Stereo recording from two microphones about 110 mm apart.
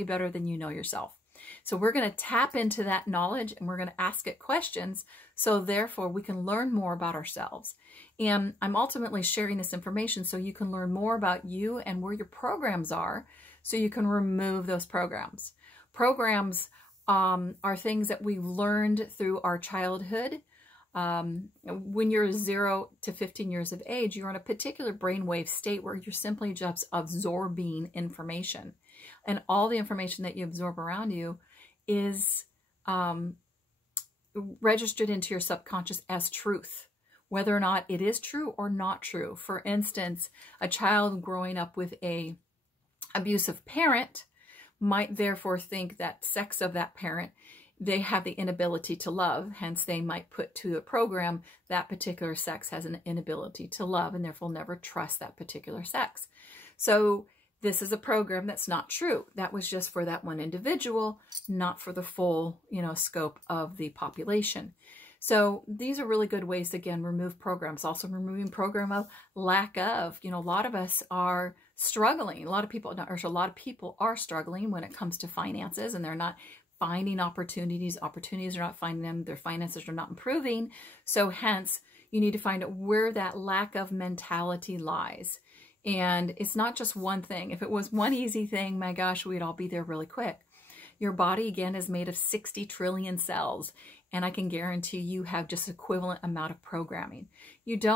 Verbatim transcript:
better than you know yourself. So we're going to tap into that knowledge and we're going to ask it questions. So therefore we can learn more about ourselves. And I'm ultimately sharing this information so you can learn more about you and where your programs are, so you can remove those programs. Programs um, are things that we've learned through our childhood. Um, when you're zero to fifteen years of age, you're in a particular brainwave state where you're simply just absorbing information. And all the information that you absorb around you is um, registered into your subconscious as truth, whether or not it is true or not true. For instance, a child growing up with a abusive parent might therefore think that sex of that parent, they have the inability to love. Hence, they might put to the program that particular sex has an inability to love and therefore never trust that particular sex. So this is a program that's not true. That was just for that one individual, not for the full, you know, scope of the population. So these are really good ways to, again, remove programs. Also removing program of lack of, you know, a lot of us are struggling. A lot of people, or a lot of people are struggling when it comes to finances, and they're not finding opportunities. Opportunities are not finding them. Their finances are not improving. So hence, you need to find out where that lack of mentality lies. And it's not just one thing. If it was one easy thing, my gosh, we'd all be there really quick. Your body, again, is made of sixty trillion cells. And I can guarantee you have just equivalent amount of programming. You don't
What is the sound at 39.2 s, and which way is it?
A woman's voice, 15° left (ahead or behind).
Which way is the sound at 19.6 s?
15° left (ahead or behind).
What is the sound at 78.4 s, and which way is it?
Speech, 15° left (ahead or behind).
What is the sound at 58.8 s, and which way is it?
Speech, 15° left (ahead or behind).